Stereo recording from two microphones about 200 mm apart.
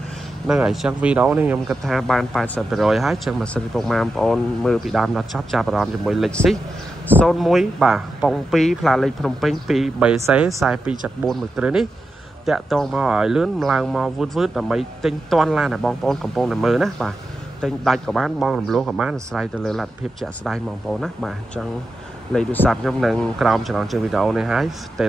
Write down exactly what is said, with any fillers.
năng ấy chắc video này em cắt tha ban bài sập rồi hái chẳng mà sân bóng mam on mưa bị đam nó chót chạp rồi cho mùi lịch sĩ son muối bà bóng pi là lịch phong pin pi bảy xé xài pi chặt bồn một cái đấy chạ to màu ở lớn làng màu vút vút là mấy tinh toan la này bóng bóng cầm bóng này mờ nè bà tinh đạch của bán bóng làm lúa của bán sai từ lời lạt phép chạ sai mỏng bóng nè bà chẳng lấy được sạp trong nâng còng cho nó trên video này hái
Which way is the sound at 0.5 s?
5° right (ahead or behind).